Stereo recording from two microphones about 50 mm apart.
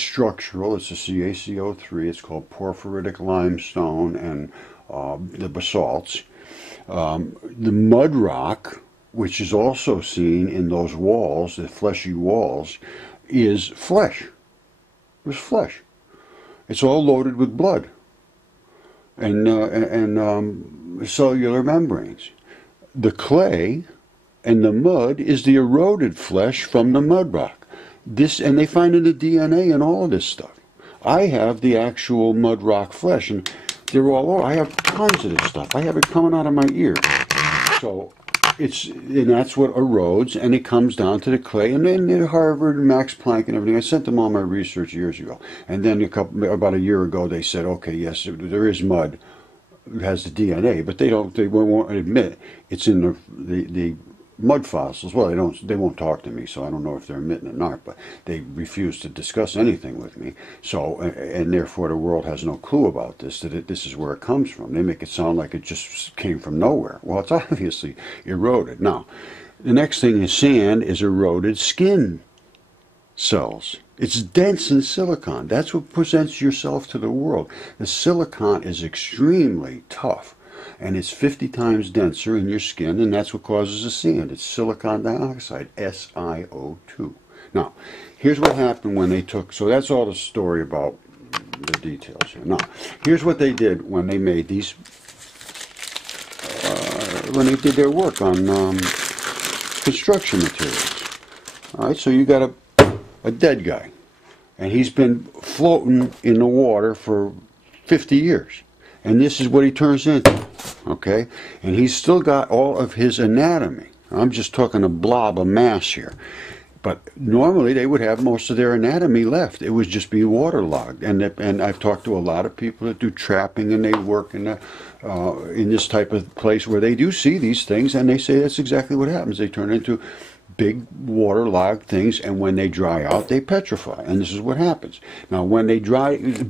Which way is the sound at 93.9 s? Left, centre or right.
Right.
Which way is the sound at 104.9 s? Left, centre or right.
Right.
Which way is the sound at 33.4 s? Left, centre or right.
Centre.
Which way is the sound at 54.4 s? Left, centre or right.
Right.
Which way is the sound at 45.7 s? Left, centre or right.
Right.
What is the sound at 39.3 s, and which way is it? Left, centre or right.
Speech, right.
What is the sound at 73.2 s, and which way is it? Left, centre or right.
Speech, right.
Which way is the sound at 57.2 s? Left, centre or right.
Right.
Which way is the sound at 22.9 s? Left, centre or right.
Right.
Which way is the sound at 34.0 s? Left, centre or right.
Right.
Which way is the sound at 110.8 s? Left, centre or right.
Right.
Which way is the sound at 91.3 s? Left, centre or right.
Centre.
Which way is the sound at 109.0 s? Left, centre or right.
Centre.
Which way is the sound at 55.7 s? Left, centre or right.
Centre.